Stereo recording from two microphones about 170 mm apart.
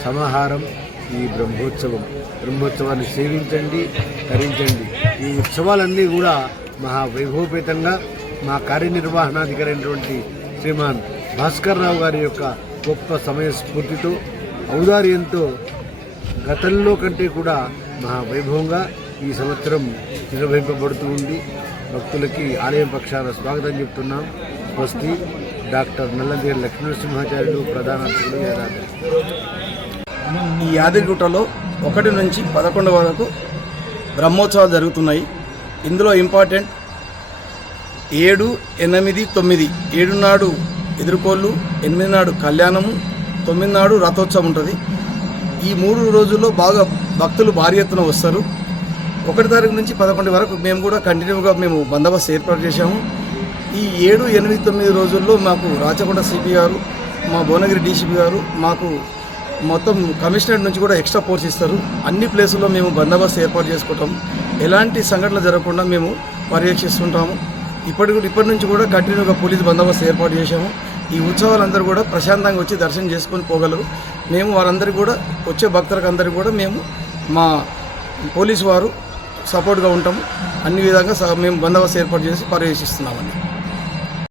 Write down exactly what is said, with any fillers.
సమాహారం ఈ బ్రహ్మోత్సవం. బ్రహ్మోత్సవాన్ని సేవించండి, ధరించండి. ఈ ఉత్సవాలన్నీ కూడా మహా వైభవపేతంగా మా కార్యనిర్వహణాధికారి అయినటువంటి శ్రీమాన్ భాస్కర్ రావు గారి యొక్క గొప్ప సమయస్ఫూర్తితో, ఔదార్యంతో గతంలో కంటే కూడా మహా వైభవంగా ఈ సంవత్సరం నిర్వహింపబడుతూ ఉంది. భక్తులకి ఆలయం పక్షాన స్వాగతం చెప్తున్నాం. స్వస్తి. డాక్టర్ నల్లందేరి లక్ష్మీనరసింహాచార్యులు, ప్రధాన అర్చకులు, యాదాద్రి. ఈ యాదగిరిగుట్టలో ఒకటి నుంచి పదకొండు వరకు బ్రహ్మోత్సవాలు జరుగుతున్నాయి. ఇందులో ఇంపార్టెంట్ ఏడు, ఎనిమిది, తొమ్మిది. ఏడు నాడు ఎదుర్కోళ్ళు, ఎనిమిది నాడు కళ్యాణము, తొమ్మిది నాడు రథోత్సవం ఉంటుంది. ఈ మూడు రోజుల్లో బాగా భక్తులు భారీ ఎత్తున వస్తారు. ఒకటి తారీఖు నుంచి పదకొండు వరకు మేము కూడా కంటిన్యూగా మేము బందోబస్తు ఏర్పాటు చేశాము. ఈ ఏడు, ఎనిమిది, తొమ్మిది రోజుల్లో మాకు రాచకొండ సిపి గారు, మా భువనగిరి డీసీపీ గారు మాకు మొత్తం కమిషనరేట్ నుంచి కూడా ఎక్స్ట్రా ఫోర్స్ ఇస్తారు. అన్ని ప్లేసుల్లో మేము బందోబస్తు ఏర్పాటు చేసుకుంటాము. ఎలాంటి సంఘటనలు జరగకుండా మేము పర్యవేక్షిస్తుంటాము. ఇప్పటి ఇప్పటి నుంచి కూడా కంటిన్యూగా పోలీసు బందోబస్తు ఏర్పాటు చేశాము. ఈ ఉత్సవాలందరూ కూడా ప్రశాంతంగా వచ్చి దర్శనం చేసుకొని పోగలరు. మేము వారందరికీ కూడా, వచ్చే భక్తులకు అందరికీ కూడా మేము మా పోలీసు వారు సపోర్ట్గా ఉంటాము. అన్ని విధంగా మేము బందోబస్తు ఏర్పాటు చేసి పర్యవేక్షిస్తున్నామండి.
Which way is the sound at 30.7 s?
10° left (ahead or behind).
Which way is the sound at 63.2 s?
15° left (ahead or behind).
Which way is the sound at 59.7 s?
15° left (ahead or behind).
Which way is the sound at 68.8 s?
10° left (ahead or behind).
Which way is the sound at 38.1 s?
10° left (ahead or behind).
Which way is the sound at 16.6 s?
10° left (ahead or behind).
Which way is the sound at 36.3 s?
10° left (ahead or behind).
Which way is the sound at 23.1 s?
10° left (ahead or behind).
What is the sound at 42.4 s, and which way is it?
A man's voice, 10° left (ahead or behind).